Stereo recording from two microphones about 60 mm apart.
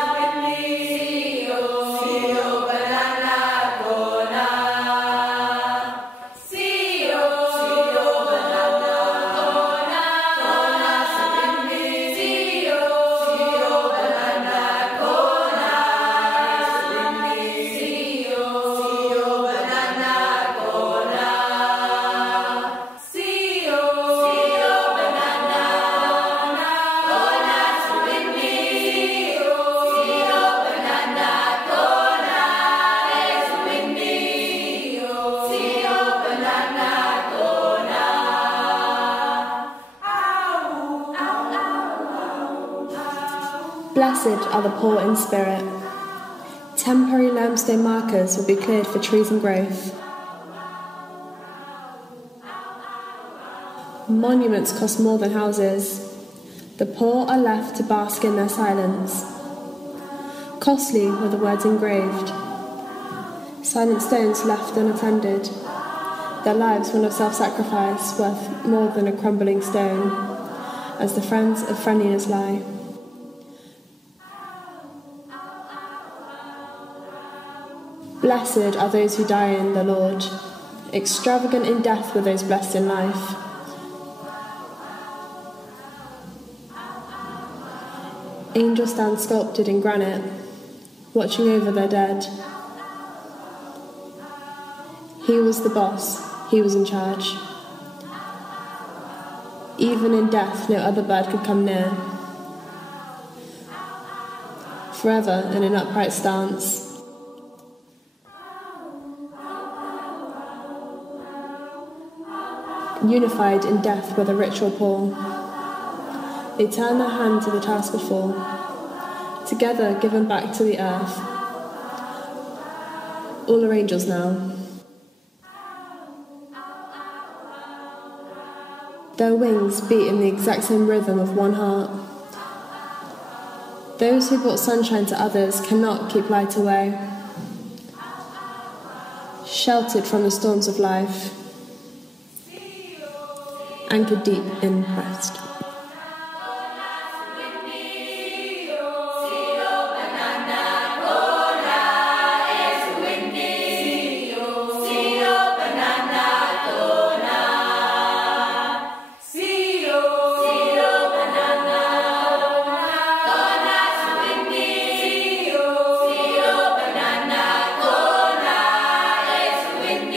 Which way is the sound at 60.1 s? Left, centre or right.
Centre.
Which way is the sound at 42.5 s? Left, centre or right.
Centre.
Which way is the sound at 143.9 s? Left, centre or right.
Centre.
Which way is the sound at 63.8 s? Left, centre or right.
Centre.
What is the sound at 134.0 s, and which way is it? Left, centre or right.
A woman's voice, centre.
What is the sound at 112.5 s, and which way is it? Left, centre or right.
Choir, centre.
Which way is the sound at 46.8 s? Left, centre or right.
Centre.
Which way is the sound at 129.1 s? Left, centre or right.
Centre.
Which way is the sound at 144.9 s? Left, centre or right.
Centre.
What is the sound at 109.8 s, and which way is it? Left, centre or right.
Choir, centre.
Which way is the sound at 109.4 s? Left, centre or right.
Centre.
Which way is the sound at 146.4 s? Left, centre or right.
Centre.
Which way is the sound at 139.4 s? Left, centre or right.
Centre.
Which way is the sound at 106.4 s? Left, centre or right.
Centre.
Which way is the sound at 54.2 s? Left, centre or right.
Centre.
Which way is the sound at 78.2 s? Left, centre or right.
Centre.